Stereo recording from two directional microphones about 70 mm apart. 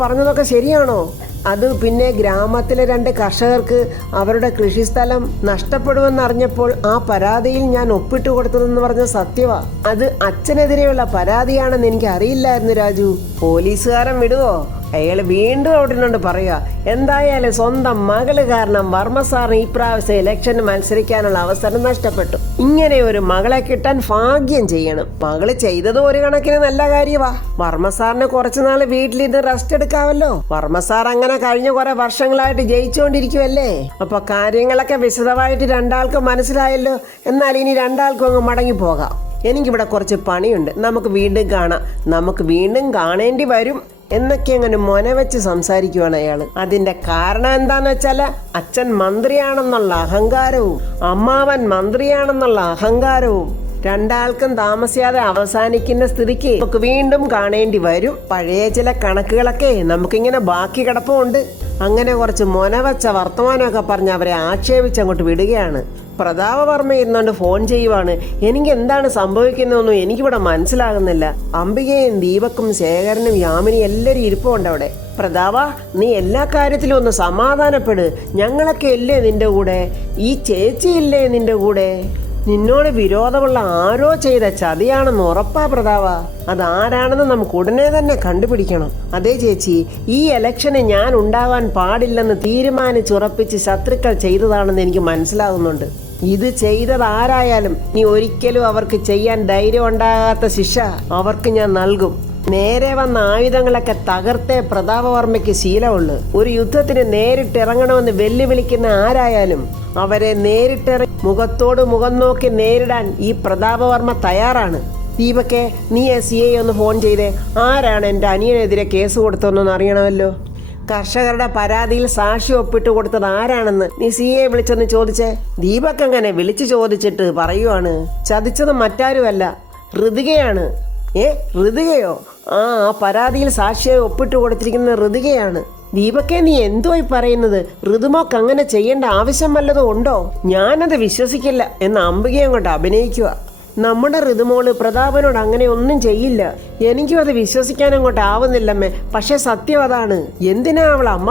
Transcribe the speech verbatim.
പറഞ്ഞതൊക്കെ ശരിയാണോ? അത് പിന്നെ ഗ്രാമത്തിലെ രണ്ട് കർഷകർക്ക് അവരുടെ കൃഷിസ്ഥലം നഷ്ടപ്പെടുമെന്നറിഞ്ഞപ്പോൾ ആ പരാതിയിൽ ഞാൻ ഒപ്പിട്ട് കൊടുത്തതെന്ന് പറഞ്ഞ സത്യവാ. അത് അച്ഛനെതിരെയുള്ള പരാതിയാണെന്ന് എനിക്ക് അറിയില്ലായിരുന്നു രാജു. പോലീസുകാരൻ വിടുവോ? അയാൾ വീണ്ടും അവിടെ നിന്നുകൊണ്ട് പറയുക, എന്തായാലും സ്വന്തം മകള് കാരണം വർമ്മ സാറിന് ഈ പ്രാവശ്യം ഇലക്ഷന് മത്സരിക്കാനുള്ള അവസരം നഷ്ടപ്പെട്ടു. ഇങ്ങനെ ഒരു മകളെ കിട്ടാൻ ഭാഗ്യം ചെയ്യണം. മകള് ചെയ്തത് ഒരു കണക്കിന് നല്ല കാര്യവാ. വർമ്മ സാറിന് കുറച്ചു നാള് വീട്ടിലിരുന്ന് റെസ്റ്റ് എടുക്കാവല്ലോ. വർമ്മ സാർ അങ്ങനെ കഴിഞ്ഞ കുറെ വർഷങ്ങളായിട്ട് ജയിച്ചുകൊണ്ടിരിക്കുവല്ലേ. അപ്പൊ കാര്യങ്ങളൊക്കെ വിശദമായിട്ട് രണ്ടാൾക്കും മനസ്സിലായല്ലോ. എന്നാൽ ഇനി രണ്ടാൾക്കും അങ്ങ് മടങ്ങി പോകാം. എനിക്കിവിടെ കുറച്ച് പണിയുണ്ട്. നമുക്ക് വീണ്ടും കാണാം. നമുക്ക് വീണ്ടും കാണേണ്ടി വരും എന്നൊക്കെ അങ്ങനെ മൊനവെച്ച് സംസാരിക്കുവാണ് അയാൾ. അതിന്റെ കാരണം എന്താന്ന് വെച്ചാല് അച്ഛൻ മന്ത്രിയാണെന്നുള്ള അഹങ്കാരവും അമ്മാവൻ മന്ത്രിയാണെന്നുള്ള അഹങ്കാരവും രണ്ടാൾക്കും താമസിയാതെ അവസാനിക്കുന്ന സ്ഥിതിക്ക് നമുക്ക് വീണ്ടും കാണേണ്ടി വരും. പഴയ ചില കണക്കുകളൊക്കെ നമുക്കിങ്ങനെ ബാക്കി കിടപ്പുണ്ട്. അങ്ങനെ കുറച്ച് മൊനവെച്ച വർത്തമാനമൊക്കെ പറഞ്ഞ് അവരെ ആക്ഷേപിച്ചങ്ങോട്ട് വിടുകയാണ്. പ്രതാപവർമ്മ ഇരുന്നുകൊണ്ട് ഫോൺ ചെയ്യുവാണ്. എനിക്ക് എന്താണ് സംഭവിക്കുന്നതെന്നും എനിക്കിവിടെ മനസ്സിലാകുന്നില്ല. അംബികയും ദീപക്കും ശേഖരനും യാമിനി എല്ലാവരും ഇരിപ്പുണ്ട് അവിടെ. പ്രതാപ, നീ എല്ലാ കാര്യത്തിലും ഒന്ന് സമാധാനപ്പെട്. ഞങ്ങളൊക്കെ അല്ലേ നിന്റെ കൂടെ? ഈ ചേച്ചിയില്ലേ നിന്റെ കൂടെ? നിന്നോട് വിരോധമുള്ള ആരോ ചെയ്ത ചതിയാണെന്ന് ഉറപ്പാ പ്രതാപ. അതാരാണെന്ന് നമുക്ക് ഉടനെ തന്നെ കണ്ടുപിടിക്കണം. അതേ ചേച്ചി, ഈ ഇലക്ഷന് ഞാൻ ഉണ്ടാവാൻ പാടില്ലെന്ന് തീരുമാനിച്ചുറപ്പിച്ച് ശത്രുക്കൾ ചെയ്തതാണെന്ന് എനിക്ക് മനസ്സിലാകുന്നുണ്ട്. ഇത് ചെയ്തത് ആരായാലും നീ ഒരിക്കലും അവർക്ക് ചെയ്യാൻ ധൈര്യം ഉണ്ടാകാത്ത ശിക്ഷ അവർക്ക് ഞാൻ നൽകും. നേരെ വന്ന ആയുധങ്ങളൊക്കെ തകർത്തേ പ്രതാപവർമ്മയ്ക്ക് ശീലമുള്ളൂ. ഒരു യുദ്ധത്തിന് നേരിട്ടിറങ്ങണമെന്ന് വെല്ലുവിളിക്കുന്ന ആരായാലും അവരെ നേരിട്ടിറങ്ങി മുഖത്തോട് മുഖം നോക്കി നേരിടാൻ ഈ പ്രതാപവർമ്മ തയ്യാറാണ്. ദീപക്കെ, നീ എസ് ഐ ഒന്ന് ഫോൺ ചെയ്തേ. ആരാണ് എൻ്റെ അനിയനെതിരെ കേസ് കൊടുത്തതെന്നൊന്ന് അറിയണമല്ലോ. കർഷകരുടെ പരാതിയിൽ സാക്ഷി ഒപ്പിട്ട് കൊടുത്തത് ആരാണെന്ന് നീ സി എ വിളിച്ചെന്ന് ചോദിച്ചേ. ദീപക് അങ്ങനെ വിളിച്ചു ചോദിച്ചിട്ട് പറയുവാണ്, ചതിച്ചത് മറ്റാരുമല്ല, ഋതികയാണ്. ഏ ഋതികയോ? ആ പരാതിയിൽ സാക്ഷിയായി ഒപ്പിട്ട് കൊടുത്തിരിക്കുന്ന ഋതികയാണ്. ദീപക്കെ, നീ എന്തോയി പറയുന്നത്? ഋതുമോക്ക് അങ്ങനെ ചെയ്യേണ്ട ആവശ്യം വല്ലതും ഉണ്ടോ? ഞാനത് വിശ്വസിക്കില്ല എന്ന് അംബികയെ അങ്ങോട്ട് അഭിനയിക്കുക. നമ്മുടെ ഋതുമോള് പ്രതാപനോട് അങ്ങനെ ഒന്നും ചെയ്യില്ല. എനിക്കും അത് വിശ്വസിക്കാൻ അങ്ങോട്ട് ആവുന്നില്ലമ്മേ. പക്ഷെ സത്യം അതാണ്. എന്തിനാ അവൾ അമ്മ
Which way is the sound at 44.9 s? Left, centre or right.
Left.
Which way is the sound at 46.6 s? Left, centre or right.
Left.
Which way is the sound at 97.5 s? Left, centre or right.
Left.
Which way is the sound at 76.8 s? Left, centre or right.
Centre.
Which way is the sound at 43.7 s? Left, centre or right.
Left.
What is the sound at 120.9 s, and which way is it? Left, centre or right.
Speech, left.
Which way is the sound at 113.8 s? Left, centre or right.
Centre.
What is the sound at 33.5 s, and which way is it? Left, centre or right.
Speech, left.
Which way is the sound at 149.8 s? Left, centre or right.
Left.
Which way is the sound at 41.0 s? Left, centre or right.
Left.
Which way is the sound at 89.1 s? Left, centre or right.
Left.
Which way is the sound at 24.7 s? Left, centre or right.
Left.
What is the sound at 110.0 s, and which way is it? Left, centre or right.
Speech, left.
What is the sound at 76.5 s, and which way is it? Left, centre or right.
A woman's voice, centre.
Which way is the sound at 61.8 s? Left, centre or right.
Left.